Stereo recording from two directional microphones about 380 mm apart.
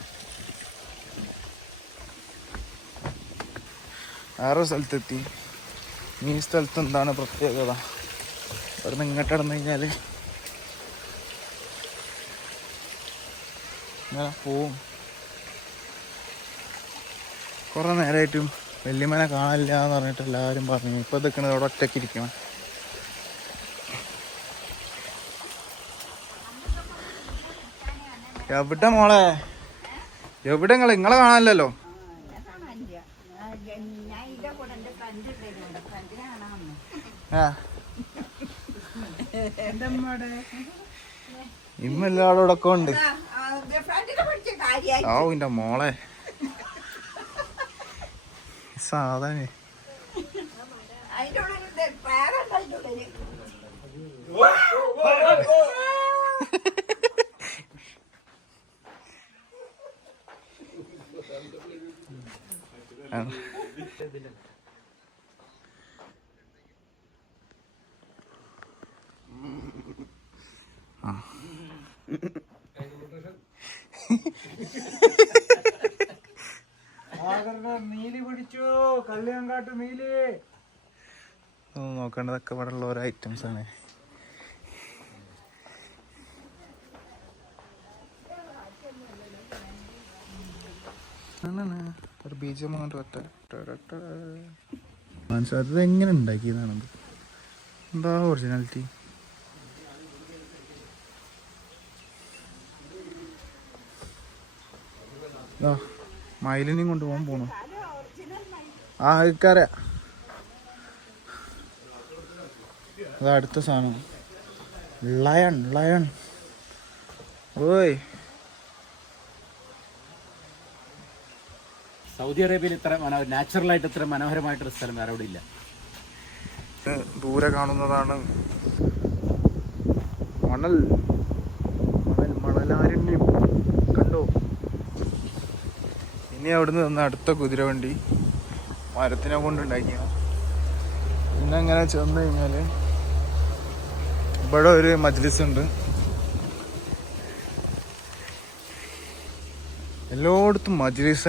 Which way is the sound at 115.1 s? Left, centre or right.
Centre.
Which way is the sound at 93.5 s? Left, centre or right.
Centre.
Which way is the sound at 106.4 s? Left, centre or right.
Centre.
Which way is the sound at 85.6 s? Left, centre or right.
Centre.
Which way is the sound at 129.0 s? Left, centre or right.
Centre.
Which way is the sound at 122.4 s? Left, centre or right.
Centre.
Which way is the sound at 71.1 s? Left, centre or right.
Centre.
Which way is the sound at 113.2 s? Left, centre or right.
Centre.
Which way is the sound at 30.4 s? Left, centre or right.
Centre.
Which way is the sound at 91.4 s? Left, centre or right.
Centre.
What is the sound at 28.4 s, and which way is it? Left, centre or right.
A man's voice, centre.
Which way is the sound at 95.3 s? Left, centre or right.
Centre.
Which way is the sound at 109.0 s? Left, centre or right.
Centre.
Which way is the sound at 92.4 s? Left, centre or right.
Left.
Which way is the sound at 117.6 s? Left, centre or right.
Centre.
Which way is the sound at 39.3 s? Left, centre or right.
Left.